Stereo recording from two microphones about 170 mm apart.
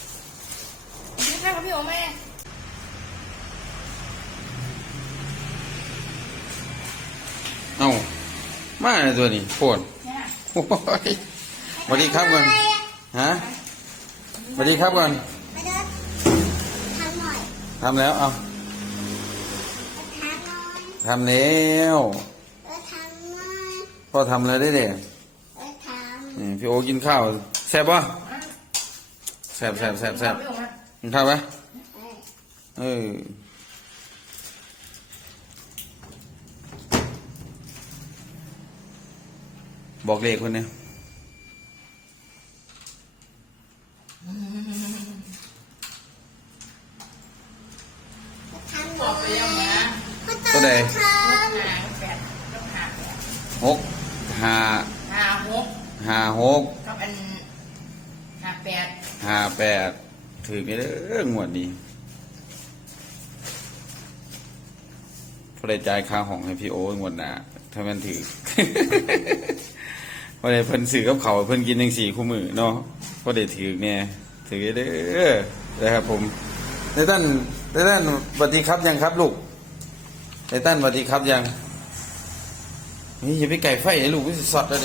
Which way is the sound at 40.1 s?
5° right (ahead or behind).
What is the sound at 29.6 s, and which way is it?
Speech, centre (ahead or behind).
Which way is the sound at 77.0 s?
20° right (ahead or behind).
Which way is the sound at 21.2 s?
20° right (ahead or behind).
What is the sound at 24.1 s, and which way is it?
Speech, 20° right (ahead or behind).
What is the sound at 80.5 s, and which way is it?
A man's voice, 15° right (ahead or behind).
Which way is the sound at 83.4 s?
10° right (ahead or behind).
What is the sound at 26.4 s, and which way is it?
Speech, 10° right (ahead or behind).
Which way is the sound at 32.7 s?
5° right (ahead or behind).